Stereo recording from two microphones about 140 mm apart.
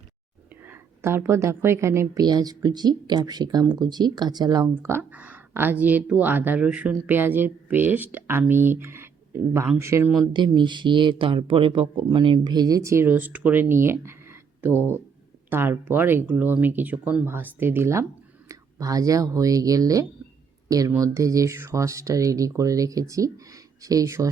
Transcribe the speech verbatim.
তারপর দেখো এখানে পেঁয়াজ কুচি, ক্যাপসিকাম কুচি, কাঁচা লঙ্কা, আর যেহেতু আদা রসুন পেঁয়াজের পেস্ট আমি মাংসের মধ্যে মিশিয়ে তারপরে মানে ভেজেছি রোস্ট করে নিয়ে, তো তারপর এগুলো আমি কিছুক্ষণ ভাজতে দিলাম। ভাজা হয়ে গেলে এর মধ্যে যে সসটা রেডি করে রেখেছি সেই সস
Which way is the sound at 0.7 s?
20° right (ahead or behind).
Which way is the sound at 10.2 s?
30° right (ahead or behind).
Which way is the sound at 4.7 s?
15° right (ahead or behind).